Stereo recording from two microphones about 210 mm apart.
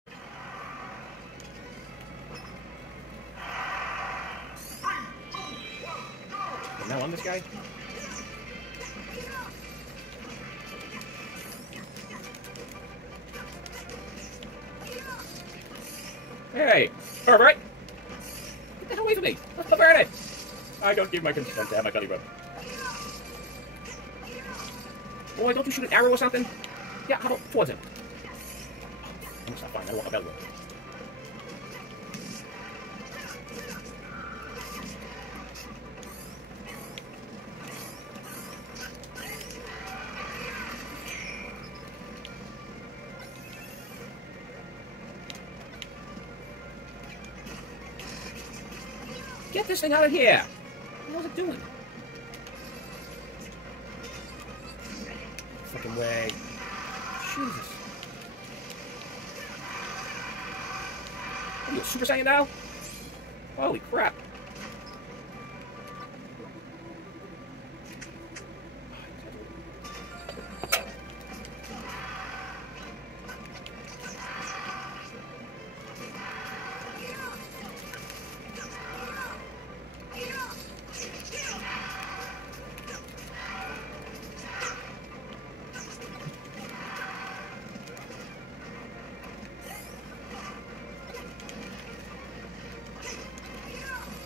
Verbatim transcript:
Am I on this guy? Hey! Pervert! Get the hell away from me! Let's pervert it! I don't give my consent to have my belly rub. Boy, don't you shoot an arrow or something? Yeah, how about towards him? That's not fine, I don't want my belly rub. Get this thing out of here! What was it doing? Fucking way. Jesus. Are you a Super Saiyan now? Holy crap.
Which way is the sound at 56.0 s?
45° left (ahead or behind).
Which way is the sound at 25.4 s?
45° left (ahead or behind).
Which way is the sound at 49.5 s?
45° left (ahead or behind).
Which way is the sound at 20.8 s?
45° left (ahead or behind).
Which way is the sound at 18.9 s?
45° left (ahead or behind).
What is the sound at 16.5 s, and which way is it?
Music, 45° left (ahead or behind).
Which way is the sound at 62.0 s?
45° left (ahead or behind).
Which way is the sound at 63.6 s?
45° left (ahead or behind).